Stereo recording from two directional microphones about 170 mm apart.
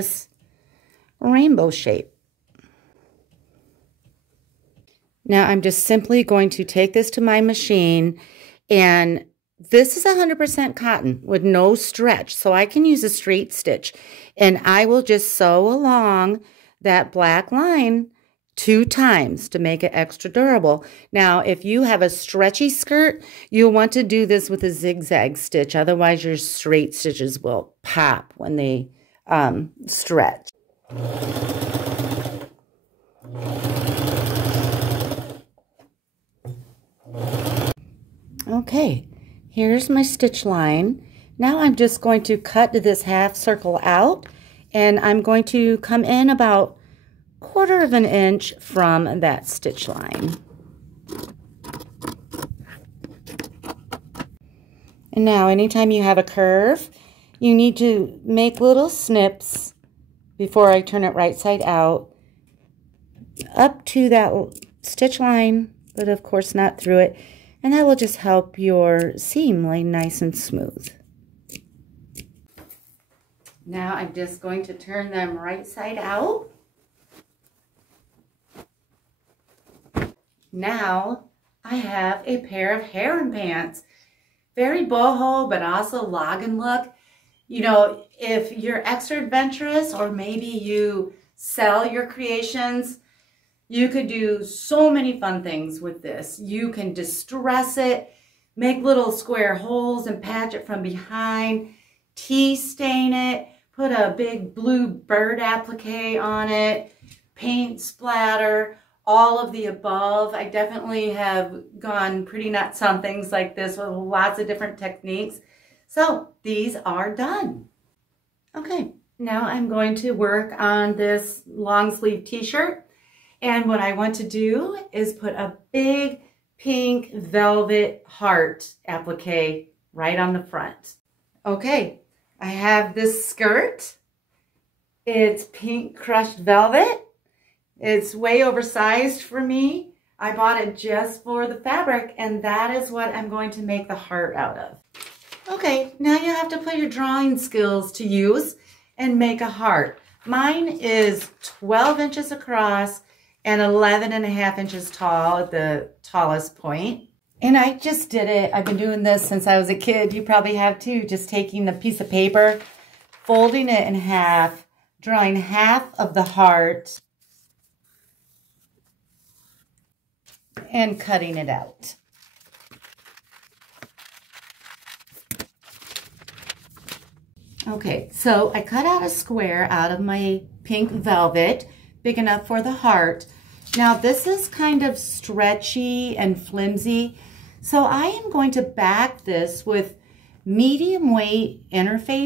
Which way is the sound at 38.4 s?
20° right (ahead or behind).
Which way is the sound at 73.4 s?
5° right (ahead or behind).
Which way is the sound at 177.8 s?
50° right (ahead or behind).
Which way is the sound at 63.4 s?
45° right (ahead or behind).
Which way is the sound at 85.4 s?
5° left (ahead or behind).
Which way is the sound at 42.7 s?
35° right (ahead or behind).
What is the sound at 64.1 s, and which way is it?
Speech, 45° right (ahead or behind).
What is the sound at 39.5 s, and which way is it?
A woman's voice, 30° right (ahead or behind).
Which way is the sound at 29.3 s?
Centre (ahead or behind).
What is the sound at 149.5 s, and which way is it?
A woman's voice, 5° right (ahead or behind).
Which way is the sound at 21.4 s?
45° right (ahead or behind).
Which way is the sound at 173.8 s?
Centre (ahead or behind).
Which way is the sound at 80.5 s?
Centre (ahead or behind).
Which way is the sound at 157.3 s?
45° right (ahead or behind).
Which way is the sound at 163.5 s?
40° right (ahead or behind).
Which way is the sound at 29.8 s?
15° left (ahead or behind).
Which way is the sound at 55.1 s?
25° right (ahead or behind).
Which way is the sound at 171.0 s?
40° right (ahead or behind).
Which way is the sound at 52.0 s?
5° left (ahead or behind).